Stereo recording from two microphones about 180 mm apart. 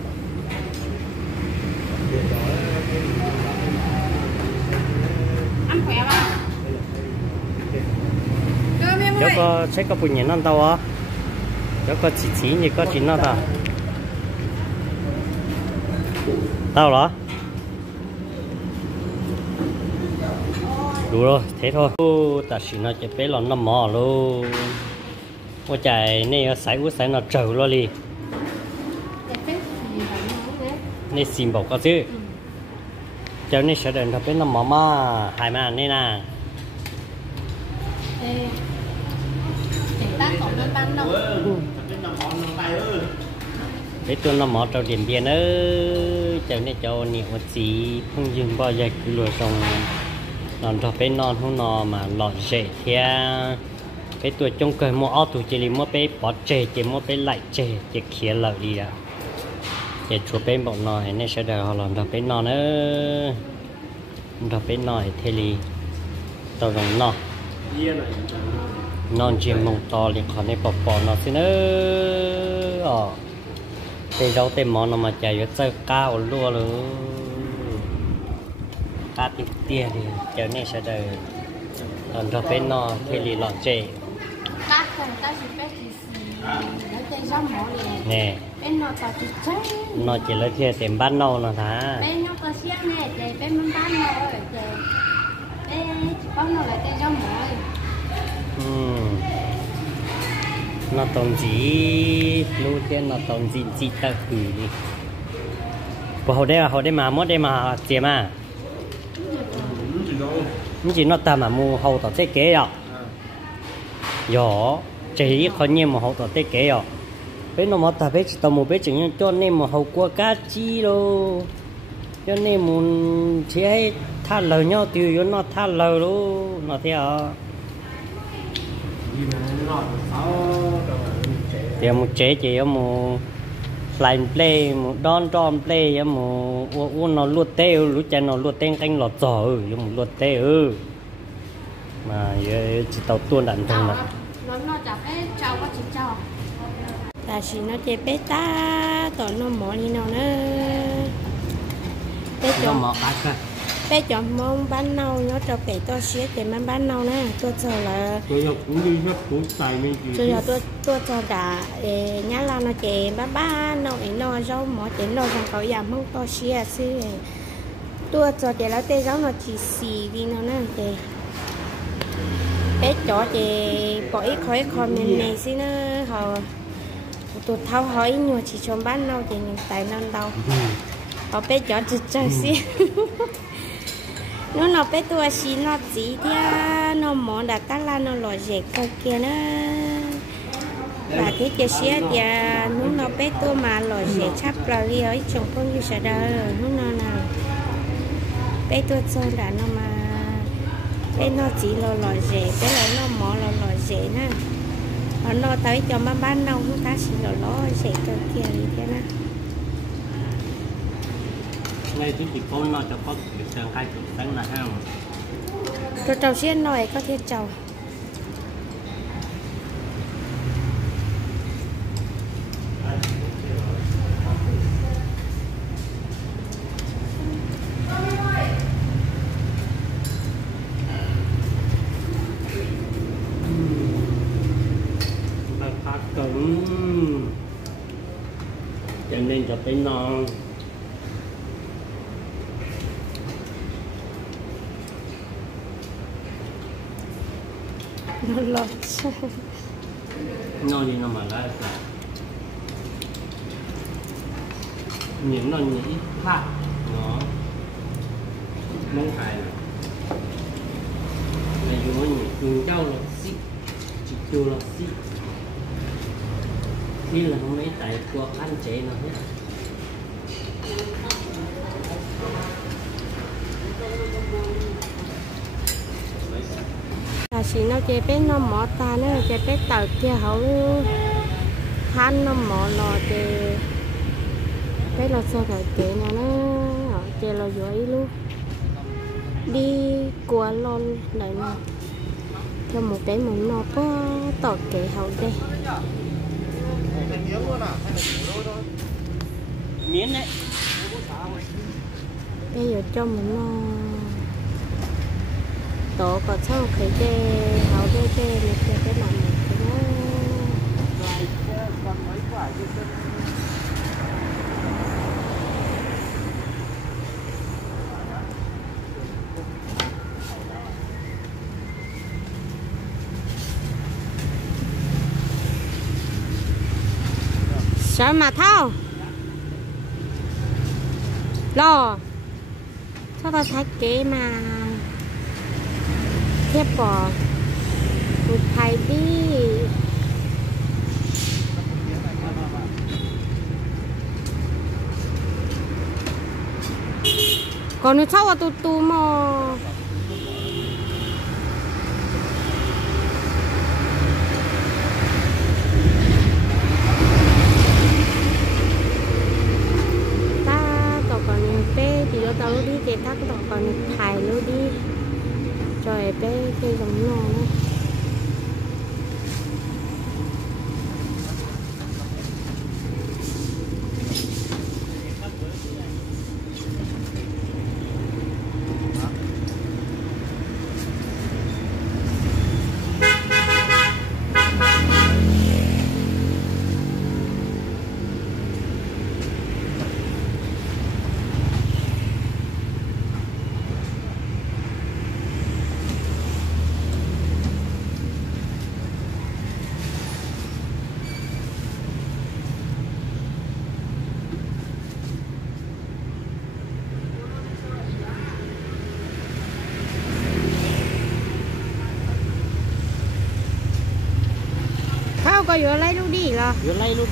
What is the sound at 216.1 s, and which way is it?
A woman's voice, 15° right (ahead or behind).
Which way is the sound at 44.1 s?
5° right (ahead or behind).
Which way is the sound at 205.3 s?
15° right (ahead or behind).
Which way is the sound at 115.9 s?
10° right (ahead or behind).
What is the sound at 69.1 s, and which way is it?
Speech, 5° right (ahead or behind).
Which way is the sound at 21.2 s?
15° right (ahead or behind).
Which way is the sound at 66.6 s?
Centre (ahead or behind).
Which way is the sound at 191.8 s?
10° right (ahead or behind).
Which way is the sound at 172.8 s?
10° right (ahead or behind).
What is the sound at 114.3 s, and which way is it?
Speech, 5° right (ahead or behind).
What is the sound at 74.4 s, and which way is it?
Speech, 5° right (ahead or behind).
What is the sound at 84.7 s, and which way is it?
A woman's voice, 15° left (ahead or behind).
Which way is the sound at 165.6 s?
10° right (ahead or behind).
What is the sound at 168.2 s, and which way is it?
Speech, 15° right (ahead or behind).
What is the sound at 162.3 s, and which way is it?
Speech, 10° right (ahead or behind).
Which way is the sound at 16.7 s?
5° right (ahead or behind).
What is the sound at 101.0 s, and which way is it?
Speech, 10° right (ahead or behind).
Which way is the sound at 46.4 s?
5° left (ahead or behind).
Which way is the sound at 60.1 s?
Centre (ahead or behind).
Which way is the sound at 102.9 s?
20° right (ahead or behind).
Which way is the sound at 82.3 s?
Centre (ahead or behind).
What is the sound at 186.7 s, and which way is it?
A woman's voice, 10° right (ahead or behind).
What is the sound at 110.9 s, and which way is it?
Speech, 10° right (ahead or behind).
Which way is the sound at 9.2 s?
15° right (ahead or behind).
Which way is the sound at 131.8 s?
10° right (ahead or behind).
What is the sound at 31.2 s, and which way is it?
Speech, 5° right (ahead or behind).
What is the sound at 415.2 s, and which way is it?
Vehicle, 25° right (ahead or behind).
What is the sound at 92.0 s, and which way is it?
A woman's voice, 15° left (ahead or behind).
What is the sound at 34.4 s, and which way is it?
A man's voice, 20° right (ahead or behind).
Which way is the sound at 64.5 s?
Centre (ahead or behind).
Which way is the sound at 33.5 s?
10° right (ahead or behind).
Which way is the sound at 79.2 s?
Centre (ahead or behind).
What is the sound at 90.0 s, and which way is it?
Speech, 10° right (ahead or behind).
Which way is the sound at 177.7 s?
15° right (ahead or behind).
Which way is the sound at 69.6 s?
5° right (ahead or behind).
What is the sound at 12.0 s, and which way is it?
Speech, 15° right (ahead or behind).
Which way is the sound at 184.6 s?
10° right (ahead or behind).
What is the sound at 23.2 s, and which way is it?
Speech, centre (ahead or behind).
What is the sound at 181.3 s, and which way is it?
Speech, 10° right (ahead or behind).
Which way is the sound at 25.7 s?
5° left (ahead or behind).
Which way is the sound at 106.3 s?
15° right (ahead or behind).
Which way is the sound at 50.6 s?
Centre (ahead or behind).